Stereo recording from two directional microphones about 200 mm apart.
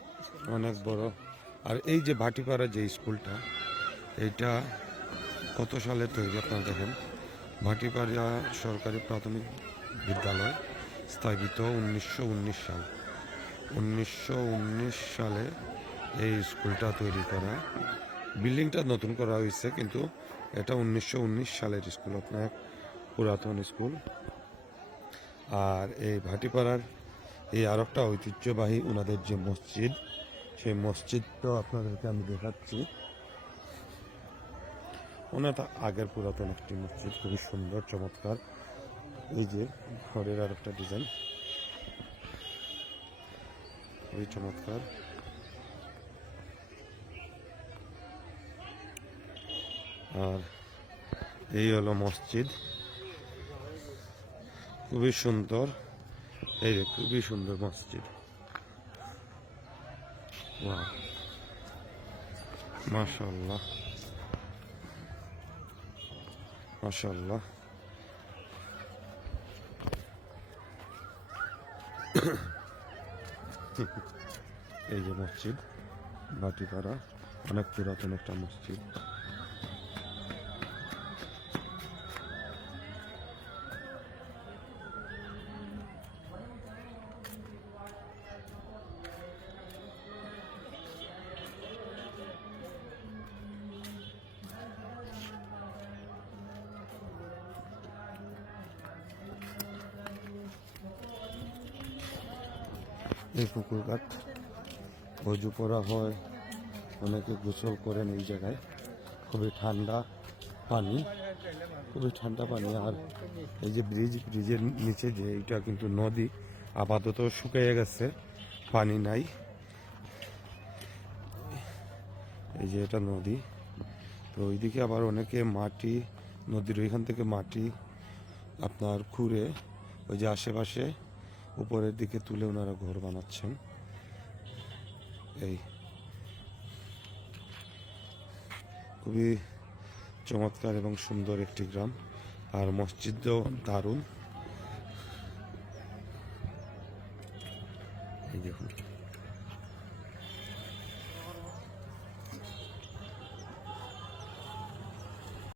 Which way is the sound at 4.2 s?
Centre (ahead or behind).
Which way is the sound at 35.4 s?
10° right (ahead or behind).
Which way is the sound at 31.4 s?
10° left (ahead or behind).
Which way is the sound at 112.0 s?
30° left (ahead or behind).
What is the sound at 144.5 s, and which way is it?
Vehicle, centre (ahead or behind).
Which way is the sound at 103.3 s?
20° left (ahead or behind).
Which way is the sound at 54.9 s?
Centre (ahead or behind).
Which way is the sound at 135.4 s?
Centre (ahead or behind).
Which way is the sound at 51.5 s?
Centre (ahead or behind).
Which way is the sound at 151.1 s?
45° right (ahead or behind).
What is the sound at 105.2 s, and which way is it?
Speech, 15° left (ahead or behind).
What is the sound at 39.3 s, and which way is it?
A man's voice, 15° right (ahead or behind).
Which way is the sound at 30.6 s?
10° right (ahead or behind).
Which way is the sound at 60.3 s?
10° right (ahead or behind).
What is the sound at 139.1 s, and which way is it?
A man's voice, centre (ahead or behind).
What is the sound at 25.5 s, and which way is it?
Speech, centre (ahead or behind).